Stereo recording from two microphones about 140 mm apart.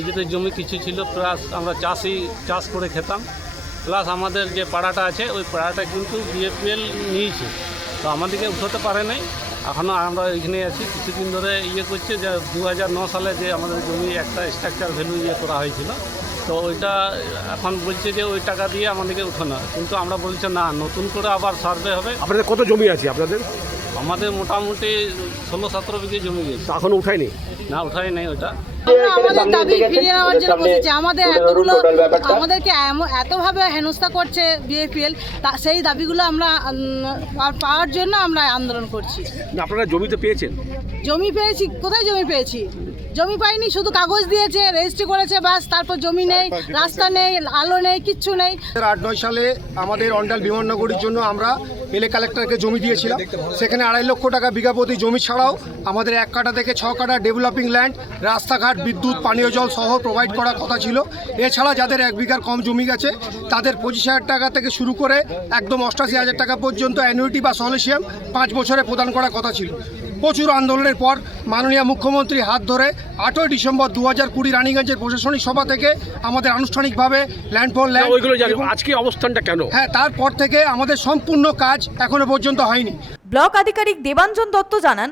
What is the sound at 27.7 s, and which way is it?
Speech, centre (ahead or behind).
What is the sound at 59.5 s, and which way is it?
Speech, 45° right (ahead or behind).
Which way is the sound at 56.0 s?
5° right (ahead or behind).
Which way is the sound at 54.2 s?
5° right (ahead or behind).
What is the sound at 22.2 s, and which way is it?
Speech, 15° right (ahead or behind).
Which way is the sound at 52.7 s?
40° right (ahead or behind).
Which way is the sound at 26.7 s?
20° right (ahead or behind).